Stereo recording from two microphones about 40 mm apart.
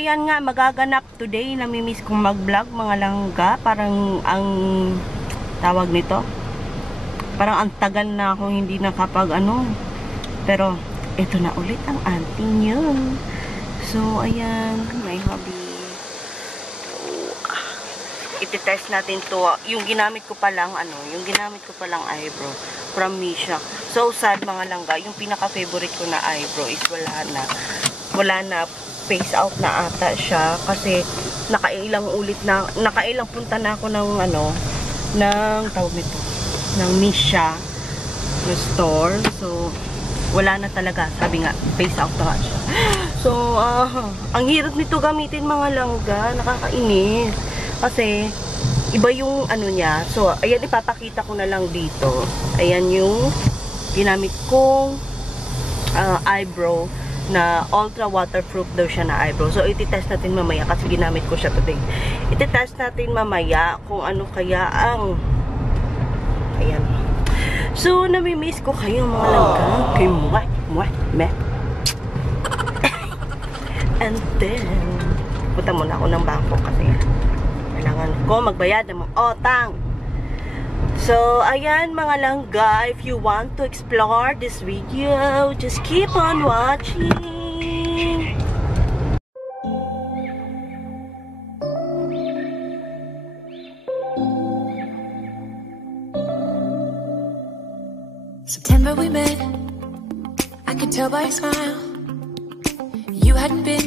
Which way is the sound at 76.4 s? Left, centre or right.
Centre.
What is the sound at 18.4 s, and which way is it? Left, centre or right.
Speech, centre.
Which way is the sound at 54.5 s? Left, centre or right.
Right.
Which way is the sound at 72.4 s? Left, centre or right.
Centre.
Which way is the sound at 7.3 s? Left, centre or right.
Centre.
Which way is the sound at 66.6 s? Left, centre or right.
Centre.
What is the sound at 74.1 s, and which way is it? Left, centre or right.
Speech, centre.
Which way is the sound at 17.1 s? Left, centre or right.
Right.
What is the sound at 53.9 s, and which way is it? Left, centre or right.
Speech, centre.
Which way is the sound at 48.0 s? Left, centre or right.
Right.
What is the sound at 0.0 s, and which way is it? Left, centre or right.
Speech, centre.